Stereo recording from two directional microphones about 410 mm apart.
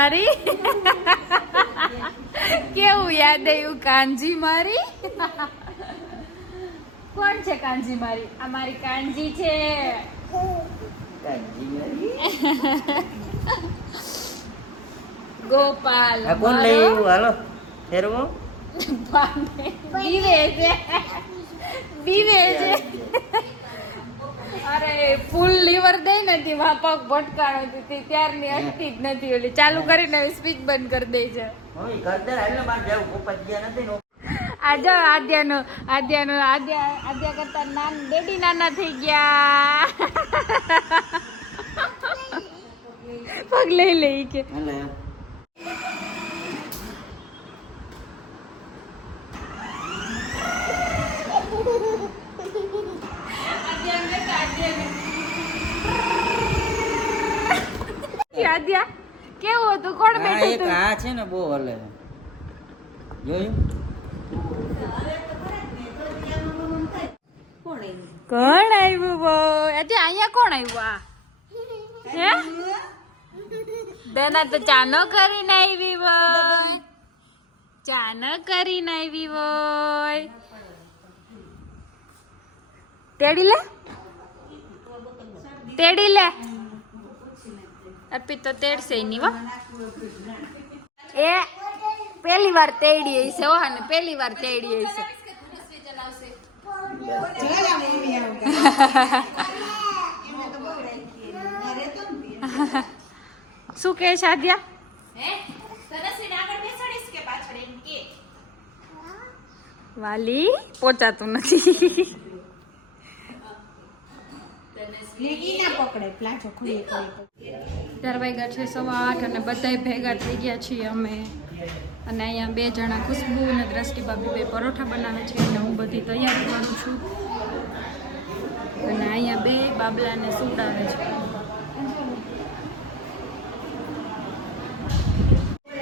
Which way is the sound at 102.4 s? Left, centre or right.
Centre.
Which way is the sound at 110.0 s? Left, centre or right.
Centre.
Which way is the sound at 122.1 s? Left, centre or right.
Centre.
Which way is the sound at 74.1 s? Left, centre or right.
Centre.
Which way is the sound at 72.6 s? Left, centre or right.
Right.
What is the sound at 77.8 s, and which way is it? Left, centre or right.
A woman's voice, centre.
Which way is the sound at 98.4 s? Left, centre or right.
Centre.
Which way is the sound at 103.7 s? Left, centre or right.
Centre.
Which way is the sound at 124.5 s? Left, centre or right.
Centre.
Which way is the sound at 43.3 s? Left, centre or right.
Centre.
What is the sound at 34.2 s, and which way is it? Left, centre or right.
A woman's voice, centre.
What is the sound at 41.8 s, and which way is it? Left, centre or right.
Music, centre.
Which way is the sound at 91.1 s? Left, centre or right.
Centre.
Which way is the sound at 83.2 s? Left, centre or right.
Centre.